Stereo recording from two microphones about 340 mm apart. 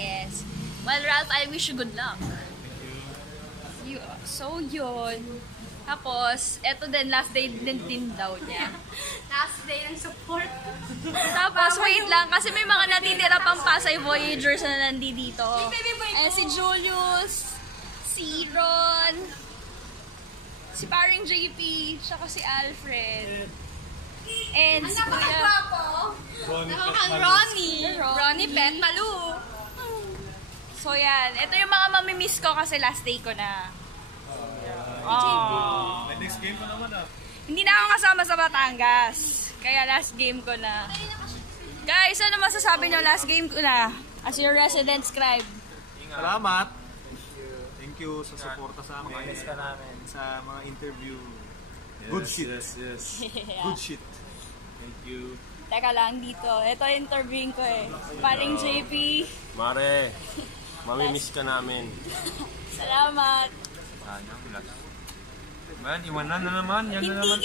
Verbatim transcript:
Yes. Well, Ralph, I wish you good luck. Thank you. So, yun. Tapos, eto din, last day din din daw niya. Last day ng support. Tapos, wait lang, kasi may mga natitira pang Pasay Voyagers na nandito. Eh, si Julius, si Ron, si paring J P, tsaka si Alfred. And si Kuya Ronnie. Ronnie Pet Malu. So, yan. Ito yung mga mamimiss ko kasi last day ko na. Oh. May next game pa naman ah. Hindi na ako kasama sa Batangas. Kaya last game ko na. Guys, ano masasabi nyo? Last game ko na. As your resident scribe. Salamat. Thank you sa suporta sa amin. Miss ka namin. Sa mga interview. Yes, good shit. Yes, yes. Yeah. Good shit. Thank you. Teka lang dito. Ito interviewing ko eh. Paring J P. Mare. Mamimiss ka namin. Salamat. Sayang, wala. Man, iwanan na naman. Yan na naman.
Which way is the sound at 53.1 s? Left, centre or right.
Left.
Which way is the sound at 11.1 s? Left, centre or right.
Centre.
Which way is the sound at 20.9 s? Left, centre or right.
Centre.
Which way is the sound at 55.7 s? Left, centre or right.
Centre.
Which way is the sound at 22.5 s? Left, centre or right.
Centre.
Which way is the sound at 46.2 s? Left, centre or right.
Centre.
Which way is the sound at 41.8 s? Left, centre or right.
Centre.